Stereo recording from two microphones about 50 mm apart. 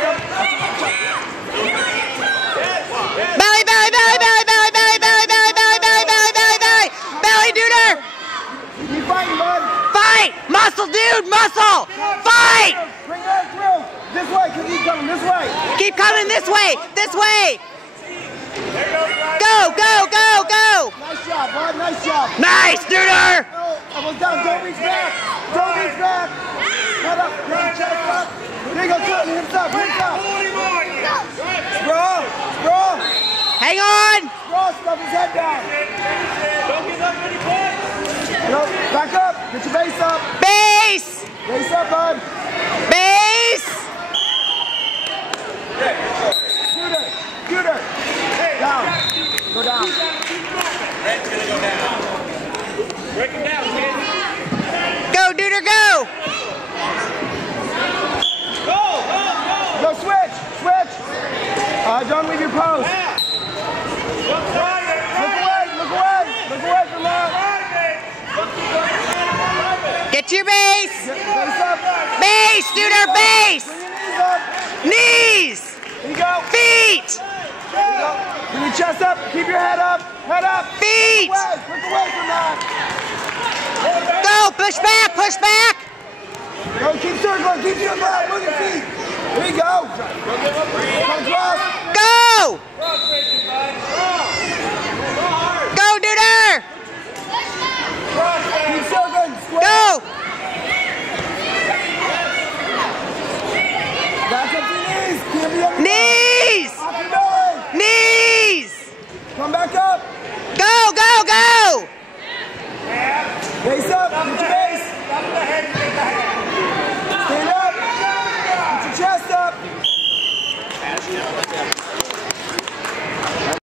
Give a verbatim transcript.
Belly, belly, belly, belly, belly, belly, belly, belly, belly, belly, belly, belly, belly. Belly, duder. Keep fighting, bud. Fight. Muscle, dude, muscle. Fight. Bring that through. This way, keep coming this way. Keep coming this way, this way. Go, go, go, go. Nice job, bud, nice job. Nice, duder. Oh, almost down, don't reach back. Don't reach back. Head up, right, chest up. There you go, two, hips up, hips up. Strong, strong. Hang on. Strong, stuff his head down. Don't give up any points. Nope, back up, get your base up. Base. Base up, bud. Base. Shooter, shooter. Down. Go down. Red's gonna go down. Break him down, kid. Go, duder, go. Go, go, go. Go, switch, switch. Uh, don't leave your post. Yeah. Look away, look away, look away from that. Get to your base. Get base up. Base, duder, base. Bring your knees up. Knees. Here you go. Feet. There you go. Bring your chest up. Keep your head up. Head up. Feet. Look away, look away from that. Go. Push back. Push back. Go. Keep circling. Keep your back. Move your feet. Here you go. Come across. Go. Go, duder. Keep circling. Go. Back up your knees. Keep your knees. Knees! Come back up! Go, go, go! Base up, get your base! Stand up! Get your chest up!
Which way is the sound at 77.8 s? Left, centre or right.
Right.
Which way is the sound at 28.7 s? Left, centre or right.
Centre.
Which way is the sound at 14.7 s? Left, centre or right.
Centre.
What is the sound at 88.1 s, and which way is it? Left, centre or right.
A man's voice, centre.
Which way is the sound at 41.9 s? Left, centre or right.
Left.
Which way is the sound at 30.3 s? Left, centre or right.
Right.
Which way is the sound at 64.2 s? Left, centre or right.
Right.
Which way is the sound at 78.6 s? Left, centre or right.
Centre.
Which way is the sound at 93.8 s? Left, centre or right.
Centre.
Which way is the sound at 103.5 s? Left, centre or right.
Right.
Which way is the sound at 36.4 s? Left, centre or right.
Right.